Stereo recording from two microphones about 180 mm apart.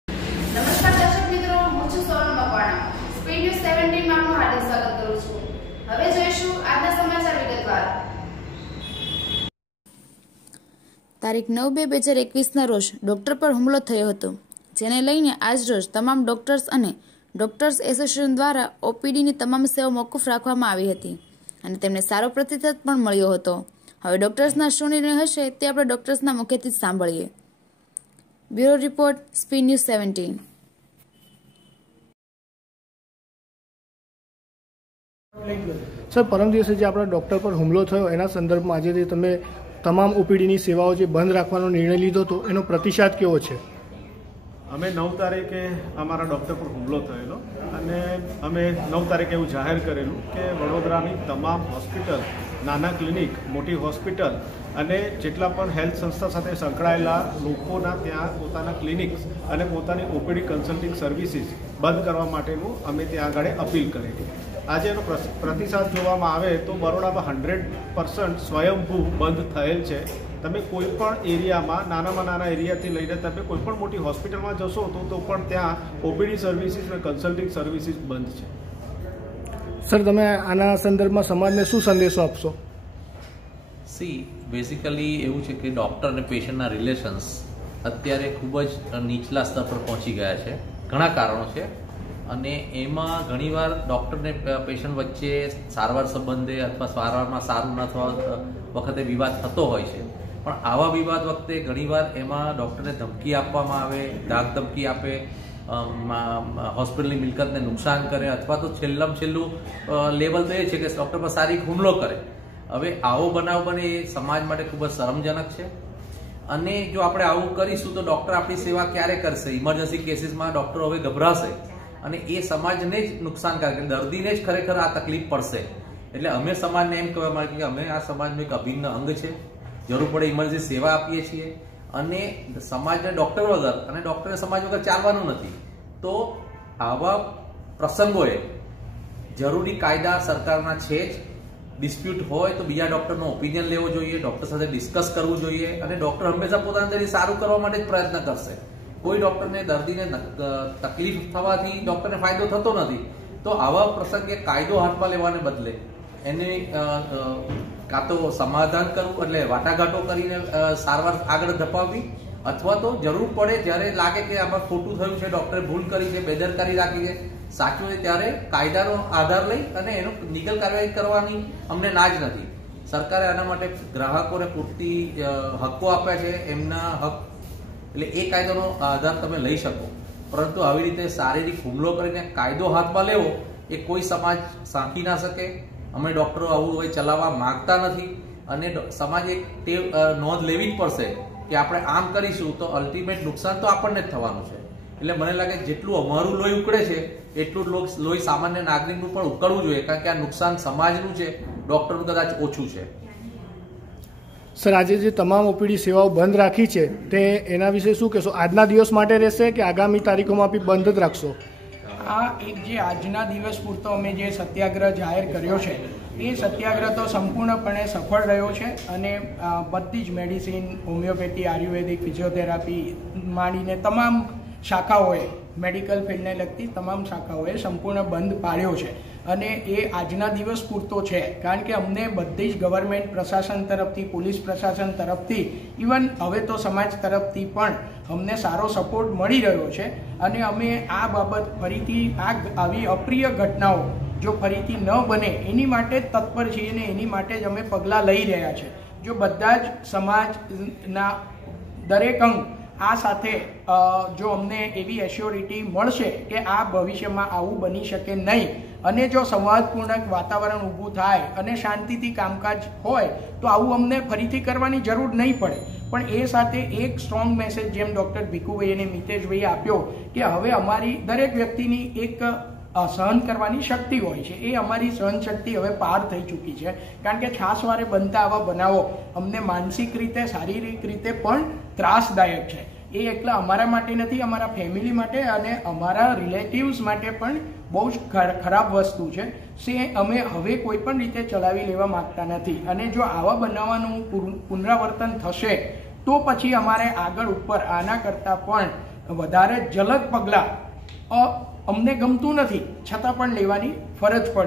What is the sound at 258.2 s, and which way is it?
A woman's voice, 5° left (ahead or behind).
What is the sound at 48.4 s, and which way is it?
Speech, 5° right (ahead or behind).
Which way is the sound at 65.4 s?
Centre (ahead or behind).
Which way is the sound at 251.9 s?
5° left (ahead or behind).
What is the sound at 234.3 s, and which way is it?
Speech, 10° left (ahead or behind).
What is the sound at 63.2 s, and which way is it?
Speech, centre (ahead or behind).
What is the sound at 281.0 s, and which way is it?
A man's voice, centre (ahead or behind).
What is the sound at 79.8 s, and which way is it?
A man's voice, 10° right (ahead or behind).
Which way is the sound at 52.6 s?
Centre (ahead or behind).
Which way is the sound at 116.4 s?
10° right (ahead or behind).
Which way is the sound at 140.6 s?
15° right (ahead or behind).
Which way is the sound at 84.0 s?
Centre (ahead or behind).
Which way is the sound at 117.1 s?
10° right (ahead or behind).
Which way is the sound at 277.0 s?
10° left (ahead or behind).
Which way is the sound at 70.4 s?
Centre (ahead or behind).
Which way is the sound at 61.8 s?
Centre (ahead or behind).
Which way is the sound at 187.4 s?
20° right (ahead or behind).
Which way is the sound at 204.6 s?
Centre (ahead or behind).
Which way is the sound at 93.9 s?
5° right (ahead or behind).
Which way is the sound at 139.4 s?
15° right (ahead or behind).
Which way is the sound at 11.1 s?
15° left (ahead or behind).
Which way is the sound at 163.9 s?
20° right (ahead or behind).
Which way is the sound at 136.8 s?
15° right (ahead or behind).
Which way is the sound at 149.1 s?
20° right (ahead or behind).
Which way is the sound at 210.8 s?
Centre (ahead or behind).